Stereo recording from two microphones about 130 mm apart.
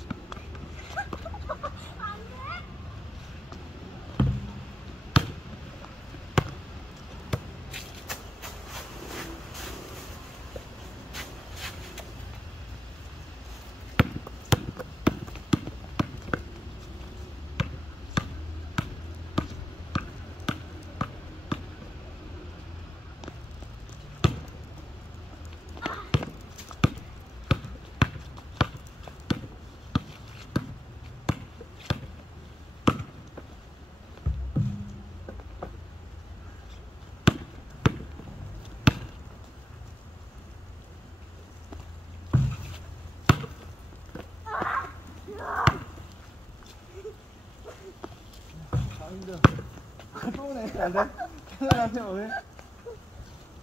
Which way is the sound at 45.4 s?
Centre (ahead or behind).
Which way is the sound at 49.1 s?
5° right (ahead or behind).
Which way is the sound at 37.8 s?
5° right (ahead or behind).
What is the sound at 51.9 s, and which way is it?
Speech, 15° left (ahead or behind).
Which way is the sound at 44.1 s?
5° left (ahead or behind).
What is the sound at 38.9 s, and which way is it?
Basketball bounce, 5° right (ahead or behind).